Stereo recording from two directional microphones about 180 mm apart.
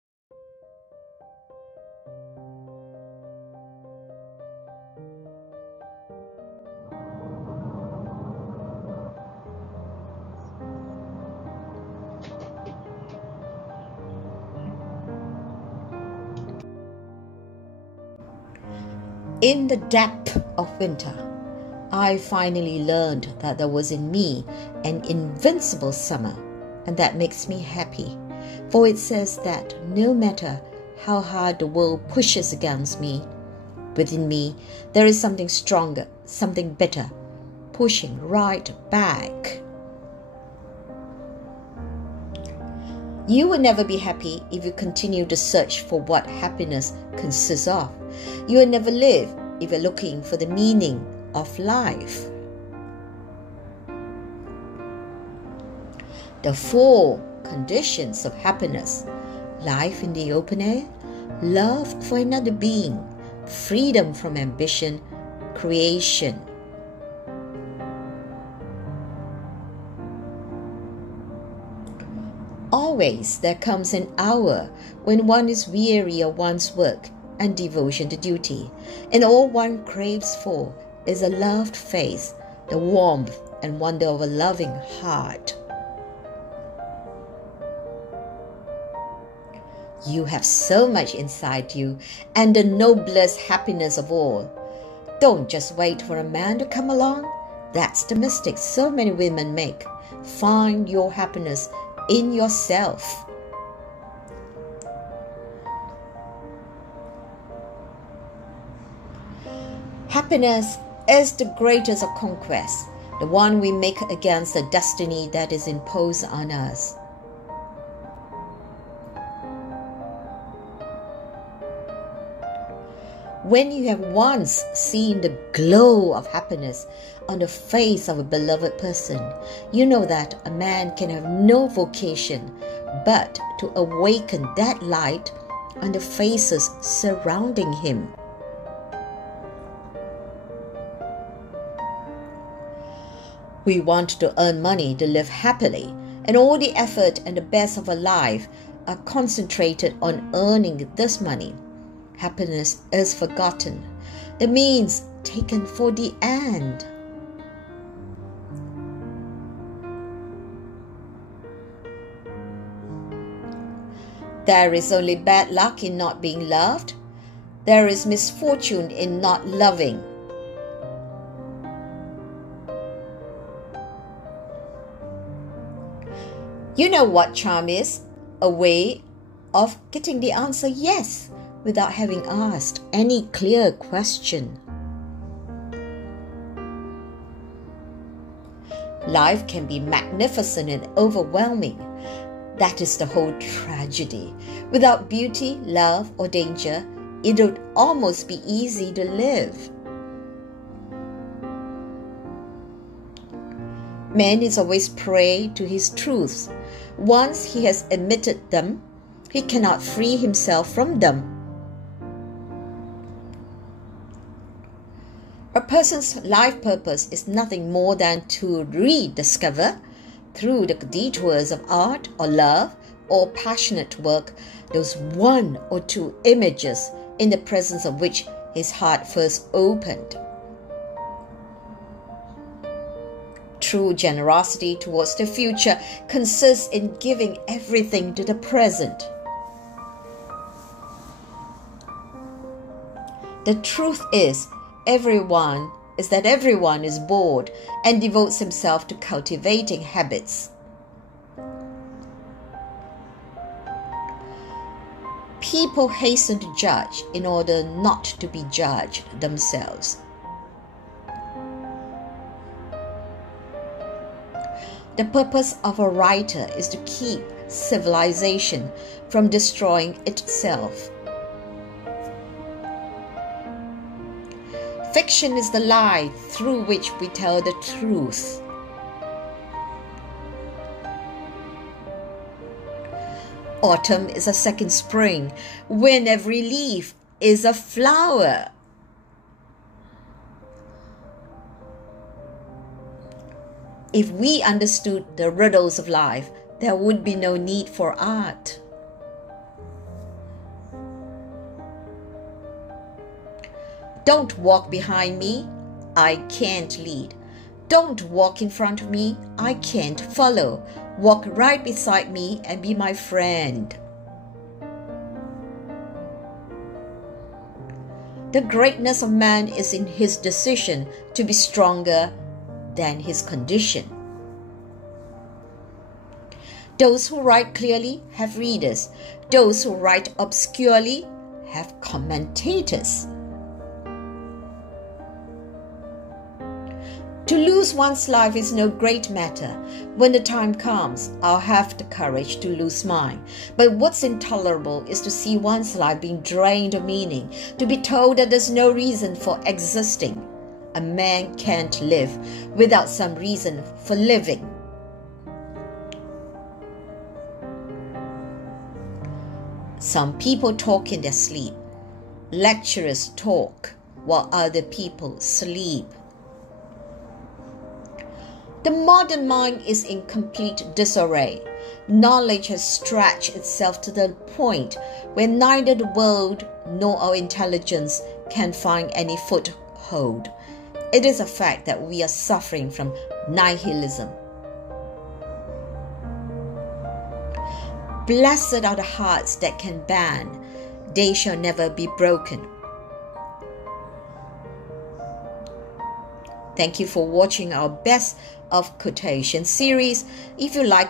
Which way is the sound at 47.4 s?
30° left (ahead or behind).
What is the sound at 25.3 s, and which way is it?
A woman's voice, 25° left (ahead or behind).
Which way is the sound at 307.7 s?
35° left (ahead or behind).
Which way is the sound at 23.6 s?
25° left (ahead or behind).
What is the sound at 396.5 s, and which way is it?
A woman's voice, 40° left (ahead or behind).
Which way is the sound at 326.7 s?
35° left (ahead or behind).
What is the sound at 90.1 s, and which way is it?
Speech, 40° left (ahead or behind).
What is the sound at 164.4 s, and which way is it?
Speech, 30° left (ahead or behind).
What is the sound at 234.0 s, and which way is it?
Speech, 35° left (ahead or behind).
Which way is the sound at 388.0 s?
35° left (ahead or behind).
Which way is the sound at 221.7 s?
40° left (ahead or behind).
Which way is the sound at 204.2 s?
30° left (ahead or behind).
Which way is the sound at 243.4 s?
25° left (ahead or behind).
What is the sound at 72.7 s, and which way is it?
Speech, 30° left (ahead or behind).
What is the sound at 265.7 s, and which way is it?
A woman's voice, 40° left (ahead or behind).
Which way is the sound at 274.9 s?
35° left (ahead or behind).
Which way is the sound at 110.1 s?
30° left (ahead or behind).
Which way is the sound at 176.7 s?
30° left (ahead or behind).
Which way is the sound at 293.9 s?
30° left (ahead or behind).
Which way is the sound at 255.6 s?
30° left (ahead or behind).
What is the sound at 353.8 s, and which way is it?
Speech, 35° left (ahead or behind).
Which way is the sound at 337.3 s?
30° left (ahead or behind).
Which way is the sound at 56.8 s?
35° left (ahead or behind).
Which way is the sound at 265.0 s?
30° left (ahead or behind).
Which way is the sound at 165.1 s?
35° left (ahead or behind).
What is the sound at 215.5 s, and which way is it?
Speech, 30° left (ahead or behind).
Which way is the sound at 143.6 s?
35° left (ahead or behind).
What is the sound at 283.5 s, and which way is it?
Speech, 35° left (ahead or behind).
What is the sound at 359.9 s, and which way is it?
Speech, 35° left (ahead or behind).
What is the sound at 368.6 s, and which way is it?
Speech, 30° left (ahead or behind).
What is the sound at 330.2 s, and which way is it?
A woman's voice, 40° left (ahead or behind).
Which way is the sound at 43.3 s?
30° left (ahead or behind).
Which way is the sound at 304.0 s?
40° left (ahead or behind).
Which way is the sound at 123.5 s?
35° left (ahead or behind).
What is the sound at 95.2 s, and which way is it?
Speech, 30° left (ahead or behind).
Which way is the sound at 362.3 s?
40° left (ahead or behind).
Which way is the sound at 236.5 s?
30° left (ahead or behind).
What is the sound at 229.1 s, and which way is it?
Speech, 30° left (ahead or behind).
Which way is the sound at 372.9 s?
40° left (ahead or behind).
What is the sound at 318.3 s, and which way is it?
A woman's voice, 35° left (ahead or behind).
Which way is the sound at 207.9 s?
30° left (ahead or behind).